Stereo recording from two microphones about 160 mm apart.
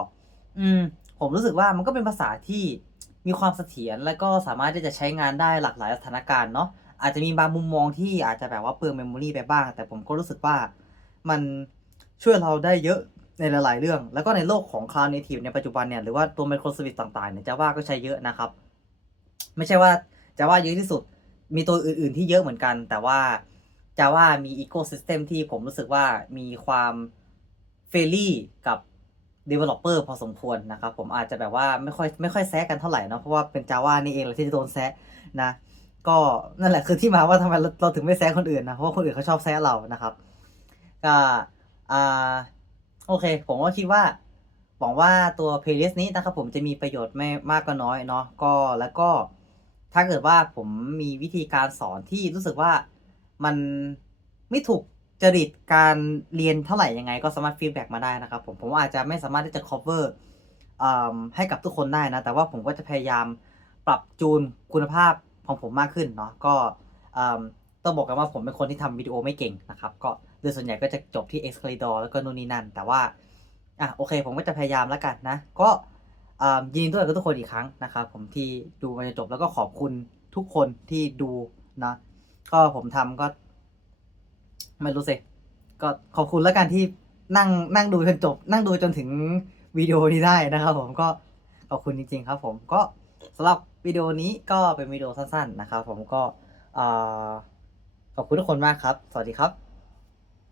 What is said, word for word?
อืมผมรู้สึกว่ามันก็เป็นภาษาที่มีความเสถียรและก็สามารถที่จะใช้งานได้หลากหลายสถานการณ์เนาะอาจจะมีบางมุมมองที่อาจจะแบบว่าเปลืองเมมโมรีไปบ้างแต่ผมก็รู้สึกว่ามันช่วยเราได้เยอะในหลายๆเรื่องแล้วก็ในโลกของ Cloud Native ในปัจจุบันเนี่ยหรือว่าตัว Microservice ต่างๆเนี่ย Java ก็ใช้เยอะนะครับไม่ใช่ว่า Java เยอะที่สุดมีตัวอื่นๆที่เยอะเหมือนกันแต่ว่า Java มี Ecosystem ที่ผมรู้สึกว่ามีความเฟรนลี่กับ developer พอสมควรนะครับผมอาจจะแบบว่าไม่ค่อยไม่ค่อยแซะกันเท่าไหร่เนาะเพราะว่าเป็น Java นี่เองแหละที่จะโดนแซะนะก็นั่นแหละคือที่มาว่าทำไมเราถึงไม่แซะคนอื่นนะเพราะว่าคนอื่นเขาชอบแซะเรานะครับก็อ่าโอเคผมก็คิดว่าหวังว่าตัว playlist นี้นะครับผมจะมีประโยชน์ไม่มากก็น้อยเนาะก็แล้วก็ถ้าเกิดว่าผมมีวิธีการสอนที่รู้สึกว่ามันไม่ถูกจริตการเรียนเท่าไหร่ยังไงก็สามารถฟีดแบ็กมาได้นะครับผมผมอาจจะไม่สามารถที่จะ cover ให้กับทุกคนได้นะแต่ว่าผมก็จะพยายามปรับจูนคุณภาพของผมมากขึ้นเนาะก็ต้องบอกกันว่าผมเป็นคนที่ทำวิดีโอไม่เก่งนะครับก็โดยส่วนใหญ่ก็จะจบที่ Excalibur แล้วก็นู่นนี่นั่นแต่ว่าอ่ะโอเคผมก็จะพยายามแล้วกันนะก็ยินดีด้วยกับทุกคนอีกครั้งนะครับผมที่ดูมาจนจบแล้วก็ขอบคุณทุกคนที่ดูนะก็ผมทำก็ไม่รู้สิก็ขอบคุณแล้วกันที่นั่งนั่งดูจนจบนั่งดูจนถึงวิดีโอนี้ได้นะครับผมก็ขอบคุณจริงๆครับผมก็สำหรับวิดีโอนี้ก็เป็นวิดีโอสั้นๆนะครับผมก็ขอบคุณทุกคนมากครับสวัสดีครับ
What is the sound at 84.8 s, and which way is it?
Speech, 15° right (ahead or behind).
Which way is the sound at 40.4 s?
20° right (ahead or behind).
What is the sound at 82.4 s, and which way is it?
Speech, 20° right (ahead or behind).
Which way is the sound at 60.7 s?
20° right (ahead or behind).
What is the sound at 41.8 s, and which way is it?
Speech, 20° right (ahead or behind).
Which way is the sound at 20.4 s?
15° right (ahead or behind).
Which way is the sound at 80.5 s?
15° right (ahead or behind).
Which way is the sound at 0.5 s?
15° right (ahead or behind).